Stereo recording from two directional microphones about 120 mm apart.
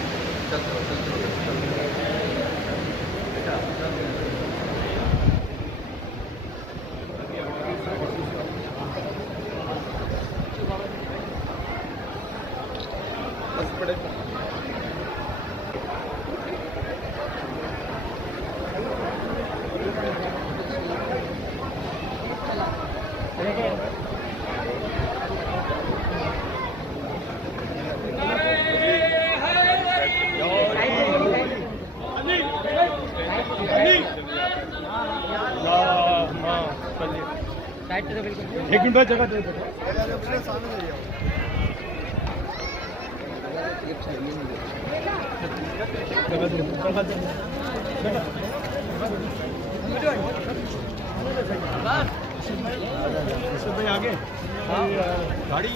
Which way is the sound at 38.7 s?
75° right (ahead or behind).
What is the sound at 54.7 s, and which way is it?
Speech, 5° right (ahead or behind).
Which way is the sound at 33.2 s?
25° left (ahead or behind).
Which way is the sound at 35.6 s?
25° left (ahead or behind).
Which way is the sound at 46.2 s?
30° right (ahead or behind).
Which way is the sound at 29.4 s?
25° left (ahead or behind).